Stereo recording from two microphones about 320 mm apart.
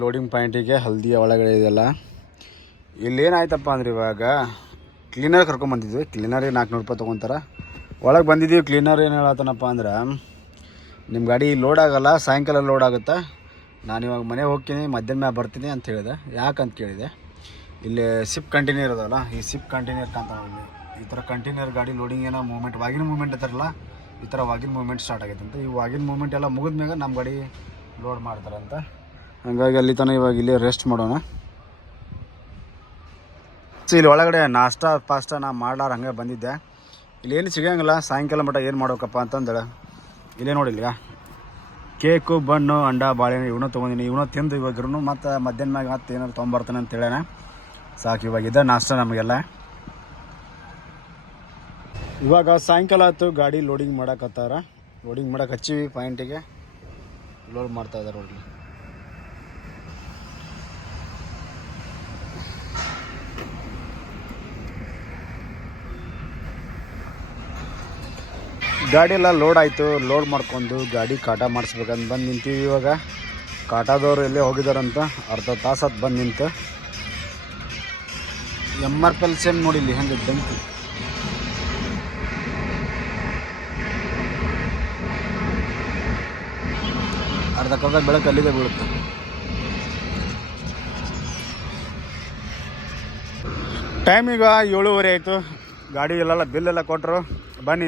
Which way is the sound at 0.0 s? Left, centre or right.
Centre.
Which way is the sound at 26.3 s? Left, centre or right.
Centre.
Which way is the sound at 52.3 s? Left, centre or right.
Left.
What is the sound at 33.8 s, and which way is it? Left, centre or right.
Speech, centre.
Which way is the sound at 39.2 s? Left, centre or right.
Centre.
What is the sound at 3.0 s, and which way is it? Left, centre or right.
A man's voice, centre.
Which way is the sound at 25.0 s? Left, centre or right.
Centre.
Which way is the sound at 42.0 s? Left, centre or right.
Centre.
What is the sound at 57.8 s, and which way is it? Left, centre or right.
A man's voice, centre.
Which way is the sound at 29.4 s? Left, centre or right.
Centre.